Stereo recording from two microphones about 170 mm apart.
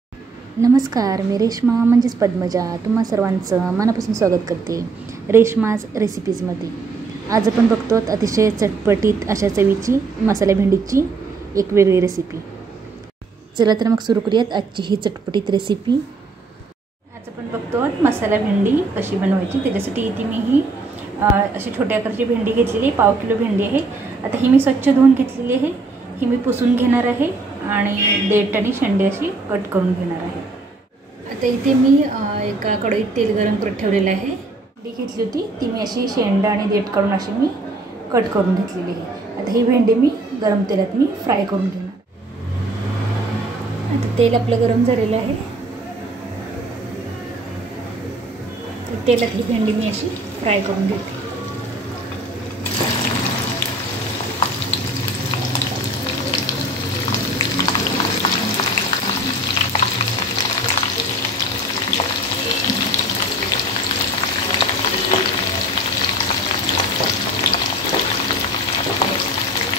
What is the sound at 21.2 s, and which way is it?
A woman's voice, 10° right (ahead or behind).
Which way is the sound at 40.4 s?
20° right (ahead or behind).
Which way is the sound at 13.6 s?
25° right (ahead or behind).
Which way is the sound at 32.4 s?
50° right (ahead or behind).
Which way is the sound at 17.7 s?
15° right (ahead or behind).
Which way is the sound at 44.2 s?
40° right (ahead or behind).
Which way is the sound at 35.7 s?
25° right (ahead or behind).